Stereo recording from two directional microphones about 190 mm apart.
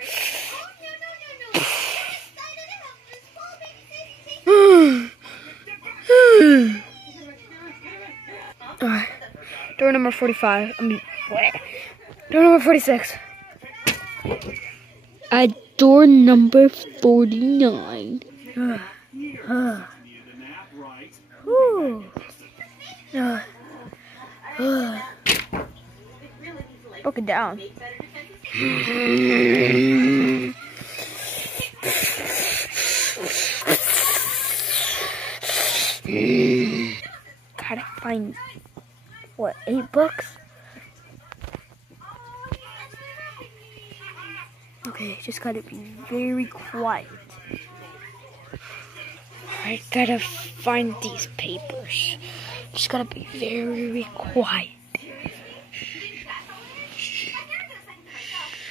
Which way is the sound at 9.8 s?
Centre (ahead or behind).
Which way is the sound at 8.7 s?
15° left (ahead or behind).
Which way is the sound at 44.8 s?
15° left (ahead or behind).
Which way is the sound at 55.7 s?
5° left (ahead or behind).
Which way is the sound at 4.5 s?
5° right (ahead or behind).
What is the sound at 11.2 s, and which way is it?
Speech, 15° right (ahead or behind).